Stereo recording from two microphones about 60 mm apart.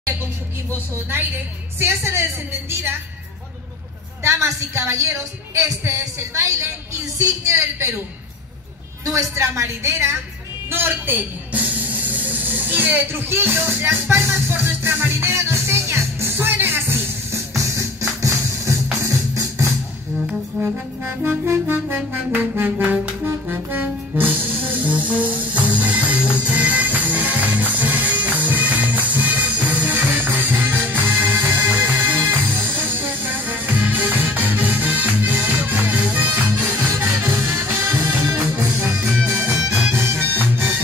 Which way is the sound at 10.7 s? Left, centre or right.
Right.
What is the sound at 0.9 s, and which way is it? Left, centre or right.
A woman's voice, right.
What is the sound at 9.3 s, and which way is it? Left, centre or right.
A woman's voice, right.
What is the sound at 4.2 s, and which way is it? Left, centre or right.
A woman's voice, right.